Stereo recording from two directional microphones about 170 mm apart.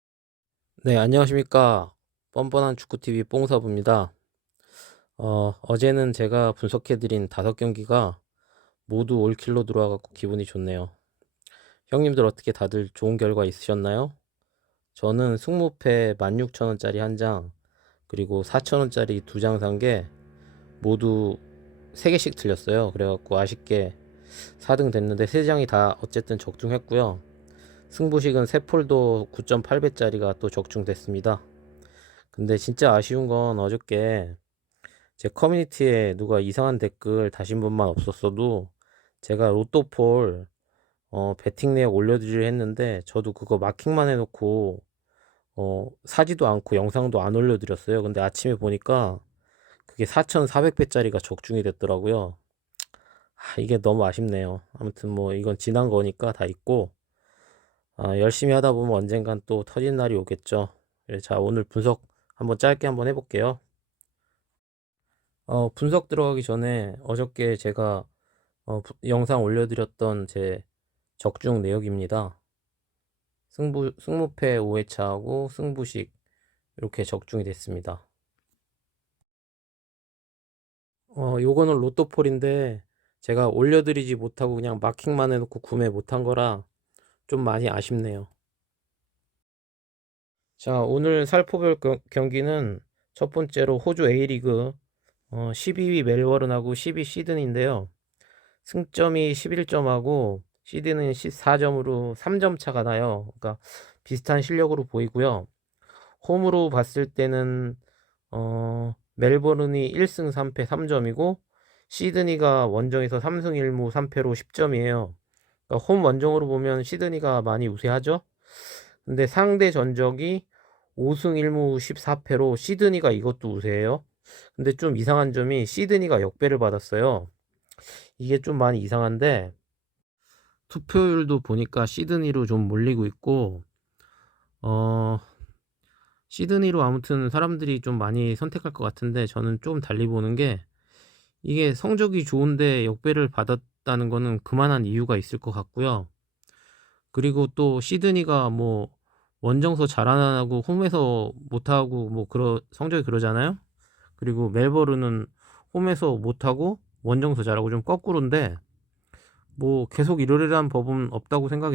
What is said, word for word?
네, 안녕하십니까. 뻔뻔한 축구티비 뽕사부입니다. 어, 어제는 제가 분석해드린 다섯 경기가 모두 올킬로 들어와갖고 기분이 좋네요. 형님들 어떻게 다들 좋은 결과 있으셨나요? 저는 승무패 만 육천 원짜리 한 장, 그리고 사천 원짜리 두 장 산 게 모두 세 개씩 틀렸어요. 그래갖고 아쉽게 사 등 됐는데 세 장이 다 어쨌든 적중했고요. 승부식은 세폴도 구 점 팔 배짜리가 또 적중됐습니다. 근데 진짜 아쉬운 건 어저께 제 커뮤니티에 누가 이상한 댓글 다신 분만 없었어도 제가 로또폴 어, 베팅 내역 올려드리려 했는데 저도 그거 마킹만 해놓고 어, 사지도 않고 영상도 안 올려드렸어요. 근데 아침에 보니까 그게 사천사백 배짜리가 적중이 됐더라고요. 아, 이게 너무 아쉽네요. 아무튼 뭐 이건 지난 거니까 다 있고 아, 열심히 하다 보면 언젠간 또 터진 날이 오겠죠. 자, 오늘 분석 한번 짧게 한번 해볼게요. 어, 분석 들어가기 전에 어저께 제가 어, 영상 올려드렸던 제 적중 내역입니다. 승부, 승무패 오 회차하고 승부식 이렇게 적중이 됐습니다. 어, 요거는 로또폴인데 제가 올려드리지 못하고 그냥 마킹만 해놓고 구매 못한 거라 좀 많이 아쉽네요. 자, 오늘 살포별 경기는 첫 번째로 호주 A리그 어, 십이 위 멜버른하고 십 위 시드니인데요. 승점이 십일 점하고 시드니는 십사 점으로 삼 점 차가 나요. 그러니까 비슷한 실력으로 보이고요. 홈으로 봤을 때는 어, 멜버른이 일 승 삼 패 삼 점이고 시드니가 원정에서 삼 승 일 무 삼 패로 십 점이에요. 그러니까 홈 원정으로 보면 시드니가 많이 우세하죠. 근데 상대 전적이 오 승 일 무 십사 패로 시드니가 이것도 우세해요. 근데 좀 이상한 점이 시드니가 역배를 받았어요. 이게 좀 많이 이상한데 투표율도 보니까 시드니로 좀 몰리고 있고 어 시드니로 아무튼 사람들이 좀 많이 선택할 것 같은데 저는 좀 달리 보는 게 이게 성적이 좋은데 역배를 받았다는 거는 그만한 이유가 있을 것 같고요. 그리고 또 시드니가 뭐 원정서 잘 안 하고 홈에서 못하고 뭐 그러 성적이 그러잖아요. 그리고 멜버른은 홈에서 못하고 원정서 잘하고 좀 거꾸로인데 뭐 계속 이러려는 법은 없다고 생각이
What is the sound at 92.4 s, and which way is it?
Speech, 30° right (ahead or behind).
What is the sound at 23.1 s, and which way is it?
Speech, 55° right (ahead or behind).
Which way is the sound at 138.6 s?
25° right (ahead or behind).